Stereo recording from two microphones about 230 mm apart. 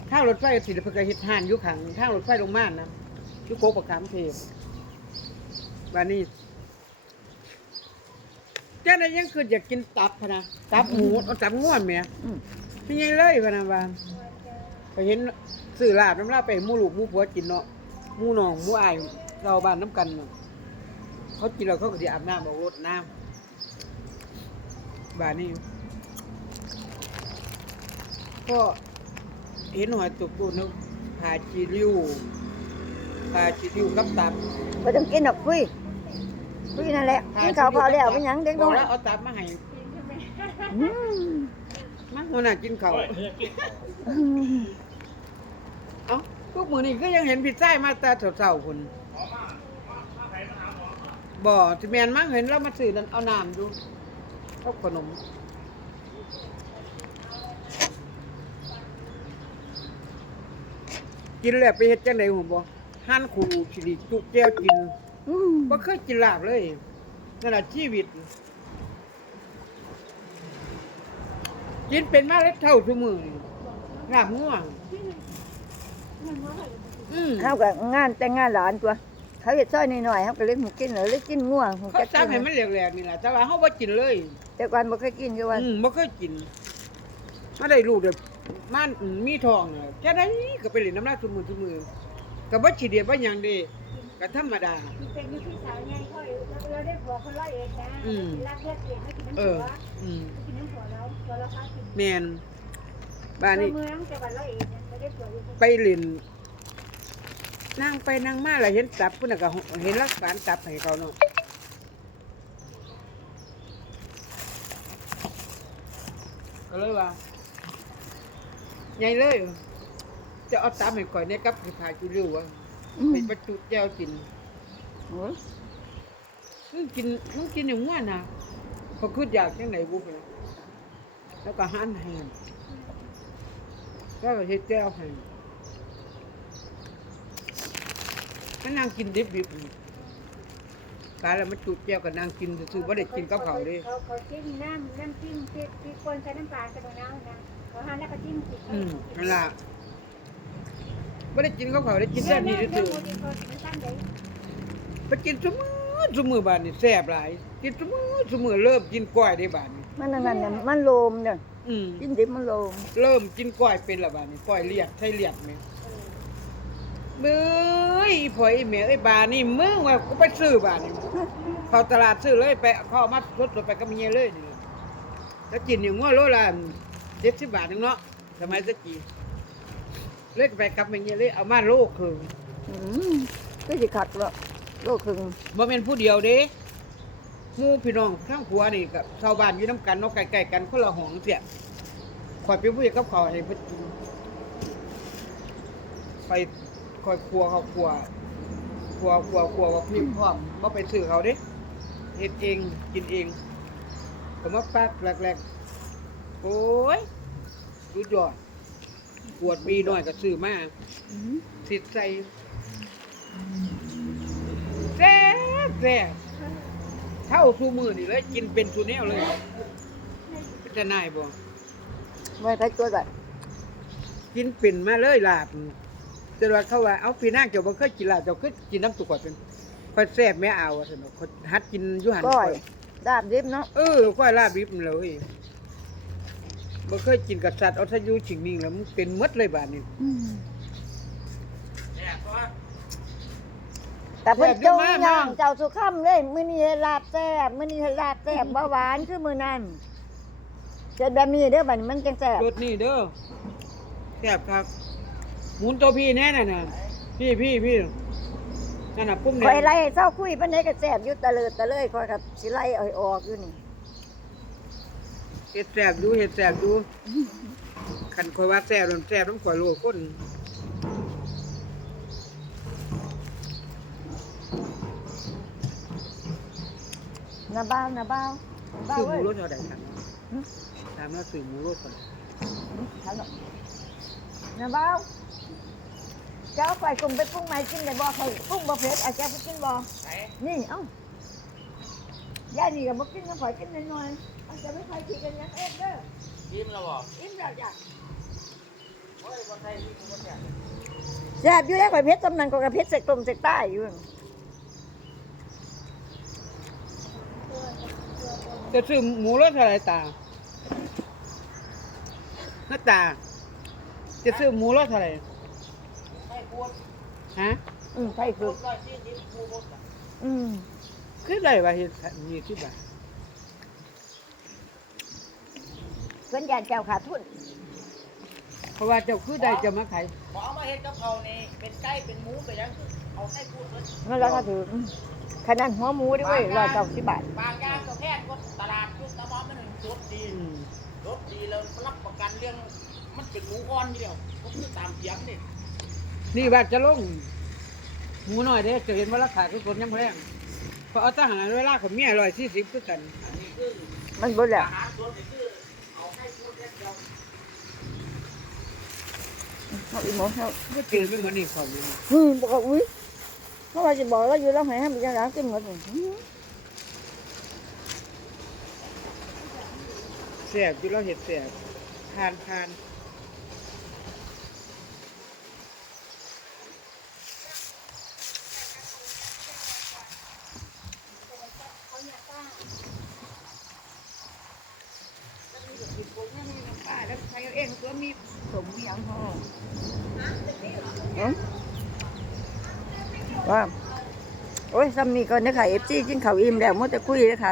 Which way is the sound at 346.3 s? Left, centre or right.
Left.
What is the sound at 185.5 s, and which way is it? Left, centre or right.
Speech, left.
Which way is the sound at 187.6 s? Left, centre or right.
Left.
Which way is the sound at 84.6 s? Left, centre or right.
Centre.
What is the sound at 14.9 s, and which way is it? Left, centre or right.
Speech, left.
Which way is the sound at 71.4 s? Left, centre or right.
Left.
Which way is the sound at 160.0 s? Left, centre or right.
Centre.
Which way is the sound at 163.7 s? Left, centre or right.
Left.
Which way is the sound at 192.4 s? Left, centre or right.
Left.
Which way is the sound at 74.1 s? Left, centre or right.
Left.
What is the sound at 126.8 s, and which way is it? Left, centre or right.
Speech, left.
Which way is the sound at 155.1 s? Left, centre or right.
Left.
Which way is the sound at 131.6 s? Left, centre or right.
Left.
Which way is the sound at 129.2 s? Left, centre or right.
Left.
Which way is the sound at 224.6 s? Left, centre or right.
Left.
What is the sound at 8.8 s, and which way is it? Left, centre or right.
Speech, left.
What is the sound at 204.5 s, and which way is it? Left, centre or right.
Speech, left.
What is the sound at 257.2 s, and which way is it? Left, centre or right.
Speech, left.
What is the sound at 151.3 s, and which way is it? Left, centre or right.
A man's voice, left.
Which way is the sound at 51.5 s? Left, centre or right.
Left.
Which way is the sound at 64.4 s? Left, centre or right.
Left.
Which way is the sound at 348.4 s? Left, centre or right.
Left.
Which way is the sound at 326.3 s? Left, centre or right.
Centre.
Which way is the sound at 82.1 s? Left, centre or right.
Left.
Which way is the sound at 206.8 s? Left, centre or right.
Left.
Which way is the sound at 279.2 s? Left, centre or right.
Left.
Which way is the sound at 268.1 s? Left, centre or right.
Left.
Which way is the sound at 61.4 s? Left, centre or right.
Left.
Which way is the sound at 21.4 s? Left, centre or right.
Left.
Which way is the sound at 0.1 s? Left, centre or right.
Left.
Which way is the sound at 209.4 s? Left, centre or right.
Left.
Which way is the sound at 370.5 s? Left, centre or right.
Left.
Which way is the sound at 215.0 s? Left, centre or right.
Left.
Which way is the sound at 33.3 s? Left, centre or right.
Left.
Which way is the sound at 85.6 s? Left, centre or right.
Left.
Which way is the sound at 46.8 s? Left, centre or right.
Left.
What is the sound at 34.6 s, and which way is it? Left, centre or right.
Speech, centre.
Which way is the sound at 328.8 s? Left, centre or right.
Left.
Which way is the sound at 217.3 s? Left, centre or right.
Left.